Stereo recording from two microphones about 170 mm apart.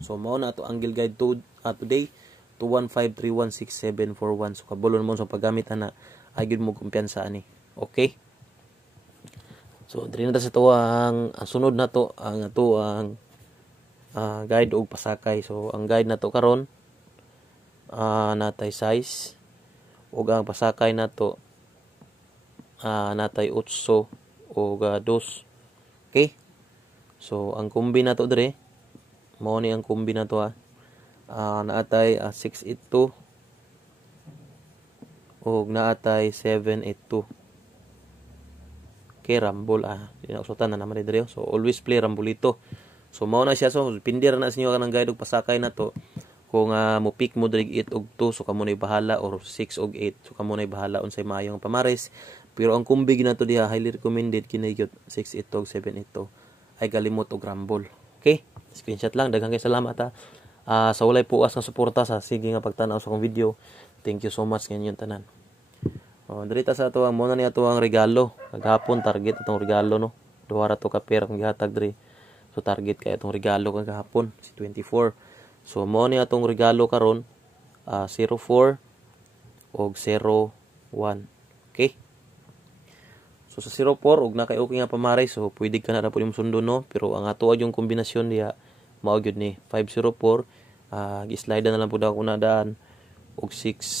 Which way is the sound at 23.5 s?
5° left (ahead or behind).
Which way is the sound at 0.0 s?
20° right (ahead or behind).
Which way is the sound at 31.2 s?
20° right (ahead or behind).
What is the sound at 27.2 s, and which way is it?
Speech, 5° right (ahead or behind).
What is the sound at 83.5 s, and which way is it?
Speech, 15° right (ahead or behind).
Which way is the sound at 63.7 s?
5° left (ahead or behind).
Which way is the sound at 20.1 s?
10° right (ahead or behind).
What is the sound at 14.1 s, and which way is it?
Speech, 10° right (ahead or behind).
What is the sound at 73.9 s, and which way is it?
Speech, 15° right (ahead or behind).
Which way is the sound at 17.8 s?
10° right (ahead or behind).